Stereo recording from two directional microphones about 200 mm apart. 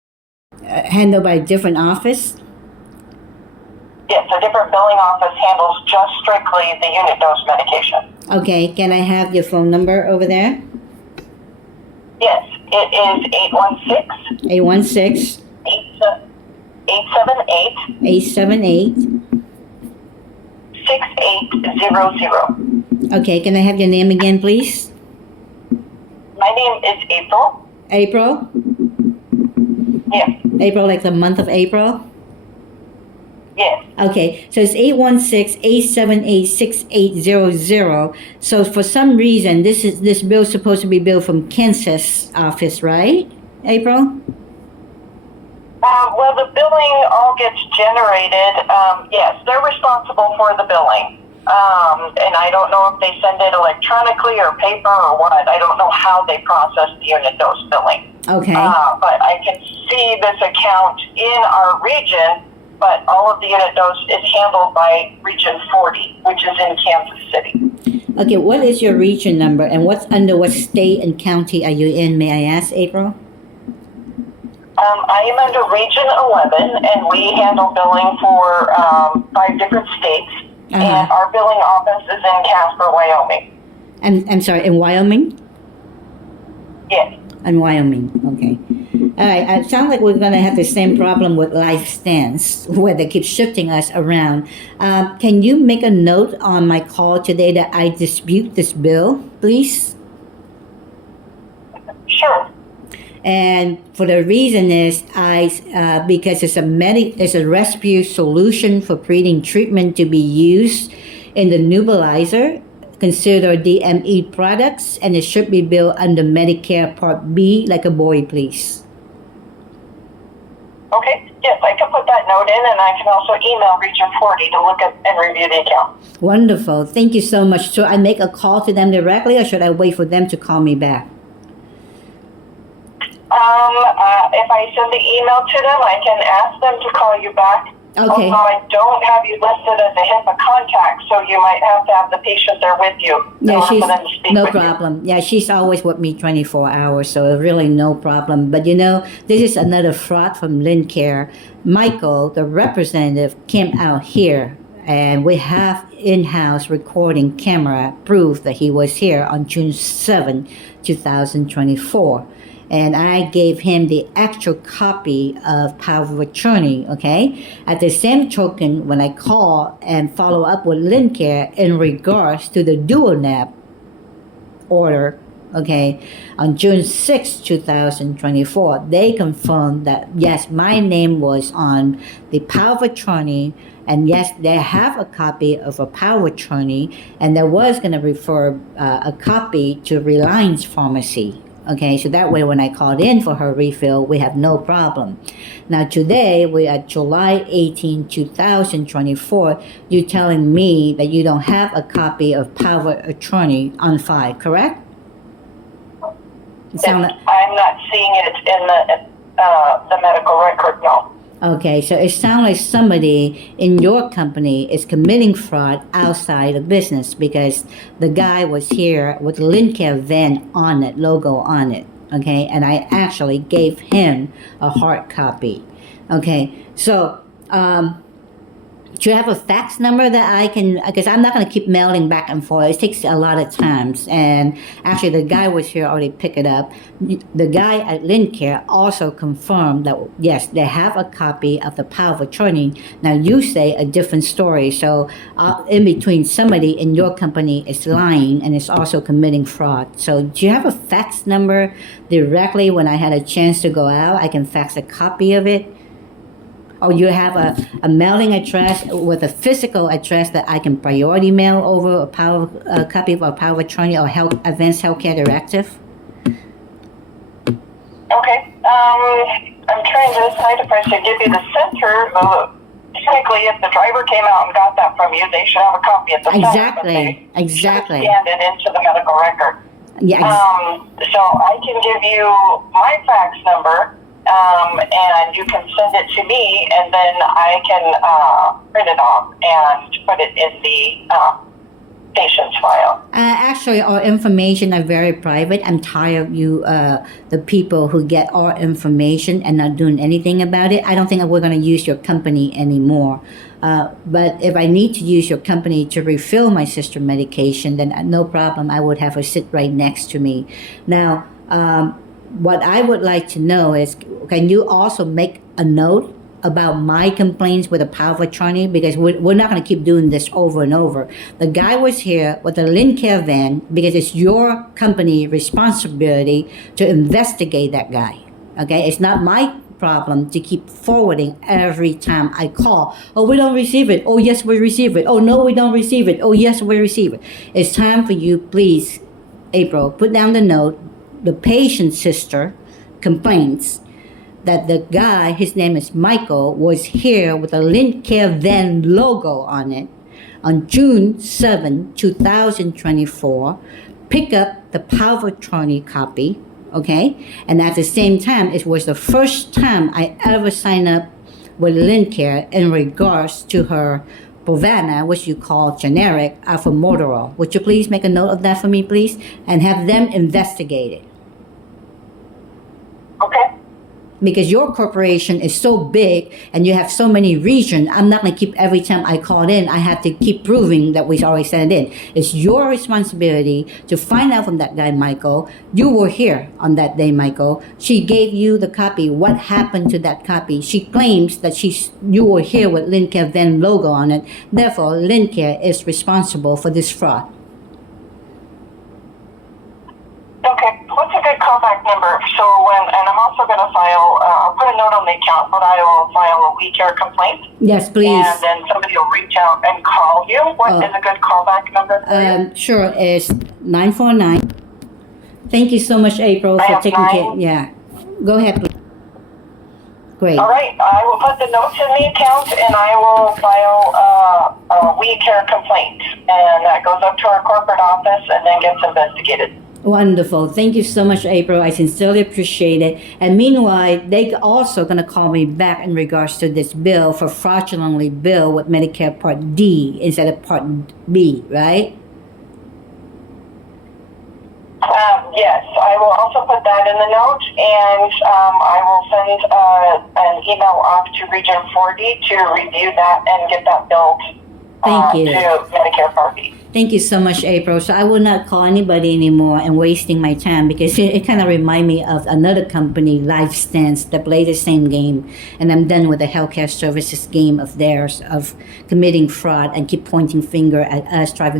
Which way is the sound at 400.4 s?
10° left (ahead or behind).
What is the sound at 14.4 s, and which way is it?
A woman's voice, 40° right (ahead or behind).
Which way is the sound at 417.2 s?
40° right (ahead or behind).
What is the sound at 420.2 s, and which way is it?
Speech, 40° right (ahead or behind).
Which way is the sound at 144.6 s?
40° right (ahead or behind).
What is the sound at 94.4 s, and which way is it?
A woman's voice, 40° right (ahead or behind).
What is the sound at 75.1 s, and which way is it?
Speech, 10° left (ahead or behind).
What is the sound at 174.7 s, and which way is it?
A woman's voice, 45° right (ahead or behind).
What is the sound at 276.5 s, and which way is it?
A woman's voice, 45° right (ahead or behind).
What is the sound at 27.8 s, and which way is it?
A woman's voice, 40° right (ahead or behind).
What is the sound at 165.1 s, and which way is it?
Speech, 45° right (ahead or behind).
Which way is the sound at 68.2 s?
40° right (ahead or behind).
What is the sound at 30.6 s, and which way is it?
A woman's voice, 40° right (ahead or behind).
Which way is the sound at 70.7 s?
40° right (ahead or behind).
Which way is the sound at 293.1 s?
40° right (ahead or behind).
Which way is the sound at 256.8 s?
40° right (ahead or behind).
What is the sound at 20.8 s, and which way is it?
Speech, 15° left (ahead or behind).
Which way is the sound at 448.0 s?
10° left (ahead or behind).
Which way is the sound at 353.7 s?
40° right (ahead or behind).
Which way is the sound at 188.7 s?
40° right (ahead or behind).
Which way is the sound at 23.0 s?
40° right (ahead or behind).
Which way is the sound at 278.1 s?
10° left (ahead or behind).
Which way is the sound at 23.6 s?
40° right (ahead or behind).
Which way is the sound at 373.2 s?
10° left (ahead or behind).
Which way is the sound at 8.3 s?
45° right (ahead or behind).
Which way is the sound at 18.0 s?
40° right (ahead or behind).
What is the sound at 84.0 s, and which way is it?
Speech, 40° right (ahead or behind).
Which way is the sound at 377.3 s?
40° right (ahead or behind).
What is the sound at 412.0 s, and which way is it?
Speech, 40° right (ahead or behind).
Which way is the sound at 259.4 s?
40° right (ahead or behind).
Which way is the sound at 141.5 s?
10° left (ahead or behind).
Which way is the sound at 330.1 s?
40° right (ahead or behind).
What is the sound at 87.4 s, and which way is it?
Speech, 40° right (ahead or behind).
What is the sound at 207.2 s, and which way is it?
Speech, 10° left (ahead or behind).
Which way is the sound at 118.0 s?
40° right (ahead or behind).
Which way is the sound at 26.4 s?
10° left (ahead or behind).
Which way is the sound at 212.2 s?
40° right (ahead or behind).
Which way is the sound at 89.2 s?
40° right (ahead or behind).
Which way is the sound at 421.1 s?
15° left (ahead or behind).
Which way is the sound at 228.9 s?
40° right (ahead or behind).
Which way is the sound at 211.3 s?
40° right (ahead or behind).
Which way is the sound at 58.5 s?
10° left (ahead or behind).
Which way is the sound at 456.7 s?
45° right (ahead or behind).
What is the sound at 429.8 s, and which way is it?
Speech, 35° right (ahead or behind).